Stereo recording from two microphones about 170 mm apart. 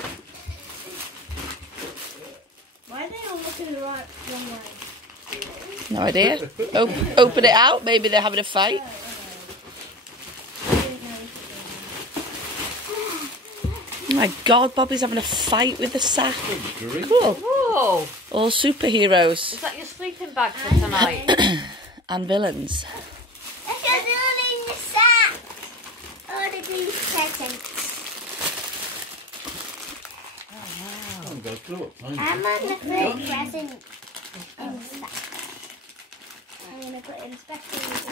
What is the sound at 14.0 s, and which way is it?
A woman's voice, 25° right (ahead or behind).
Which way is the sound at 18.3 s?
30° right (ahead or behind).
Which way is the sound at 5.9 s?
25° right (ahead or behind).